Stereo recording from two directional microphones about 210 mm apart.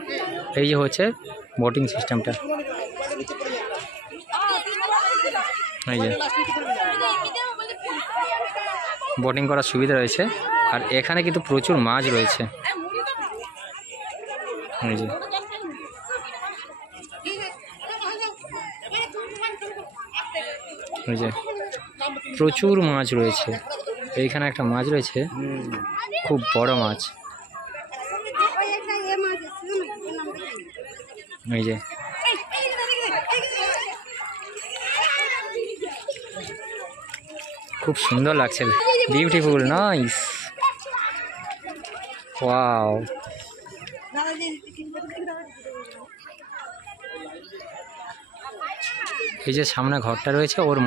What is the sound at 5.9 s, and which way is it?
Speech, 10° left (ahead or behind).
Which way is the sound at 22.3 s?
5° right (ahead or behind).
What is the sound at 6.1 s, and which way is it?
Chatter, 30° left (ahead or behind).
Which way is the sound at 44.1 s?
50° left (ahead or behind).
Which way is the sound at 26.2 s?
Centre (ahead or behind).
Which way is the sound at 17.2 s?
50° left (ahead or behind).